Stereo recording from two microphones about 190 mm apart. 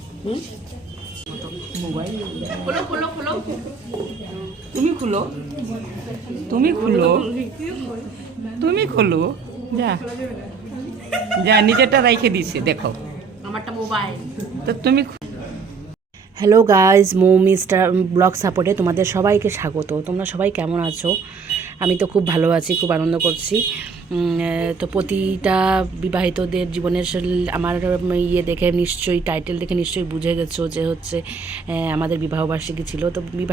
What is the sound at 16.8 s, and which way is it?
Speech, 15° right (ahead or behind).